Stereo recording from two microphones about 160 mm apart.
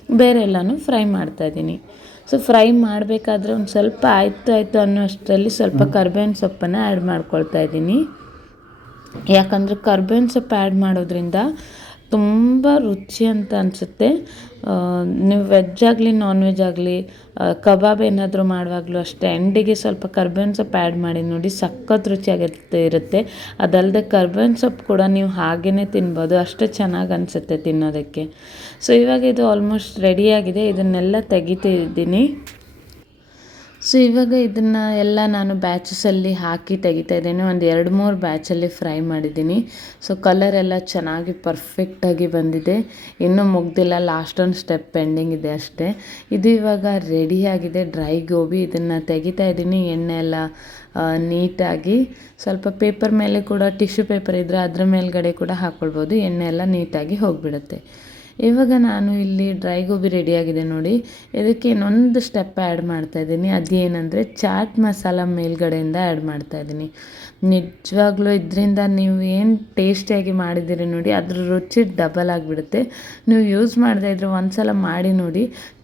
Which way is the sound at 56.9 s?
20° left (ahead or behind).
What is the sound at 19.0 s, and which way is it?
A woman's voice, 5° left (ahead or behind).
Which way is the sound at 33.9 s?
20° left (ahead or behind).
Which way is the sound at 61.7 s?
10° left (ahead or behind).